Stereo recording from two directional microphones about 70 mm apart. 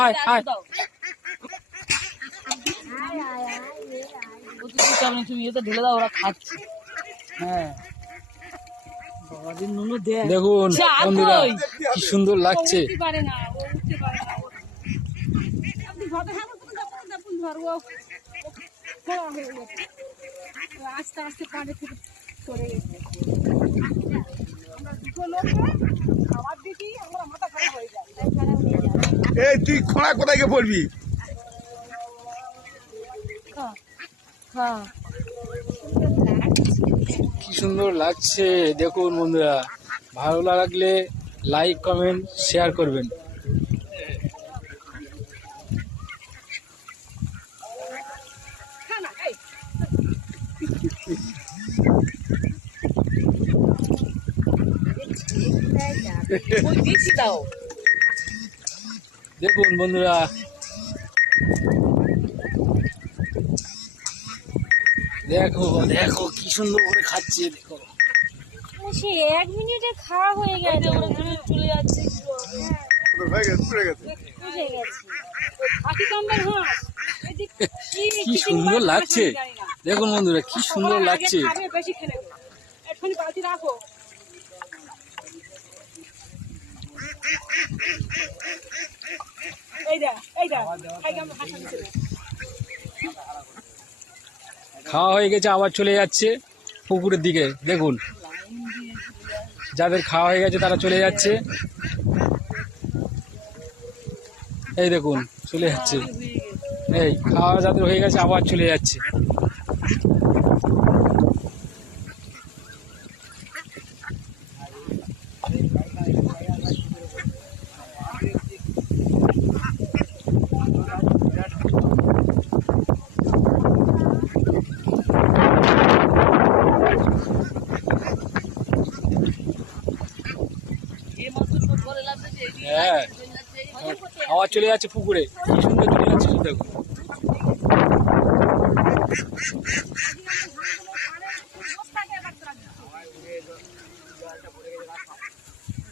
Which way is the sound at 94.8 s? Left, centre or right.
Centre.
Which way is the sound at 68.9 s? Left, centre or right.
Right.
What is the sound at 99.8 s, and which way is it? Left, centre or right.
Speech, centre.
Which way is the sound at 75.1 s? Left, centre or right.
Right.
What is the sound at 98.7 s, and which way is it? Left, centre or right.
Goose, right.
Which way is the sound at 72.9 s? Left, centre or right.
Right.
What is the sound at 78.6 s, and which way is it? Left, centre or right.
Speech, right.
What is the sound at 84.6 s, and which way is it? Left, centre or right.
Water, centre.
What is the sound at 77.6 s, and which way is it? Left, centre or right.
Speech, centre.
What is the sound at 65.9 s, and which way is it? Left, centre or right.
Music, right.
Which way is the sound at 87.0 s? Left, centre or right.
Right.